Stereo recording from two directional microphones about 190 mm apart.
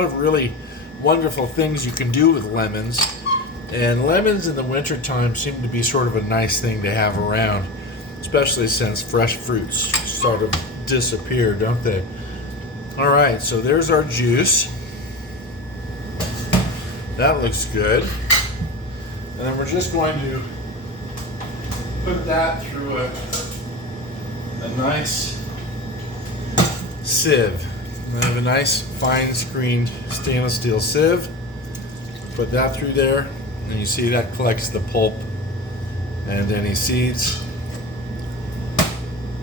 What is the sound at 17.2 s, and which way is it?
Speech, 55° left (ahead or behind).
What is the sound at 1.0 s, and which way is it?
Speech, 55° left (ahead or behind).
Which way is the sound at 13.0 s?
55° left (ahead or behind).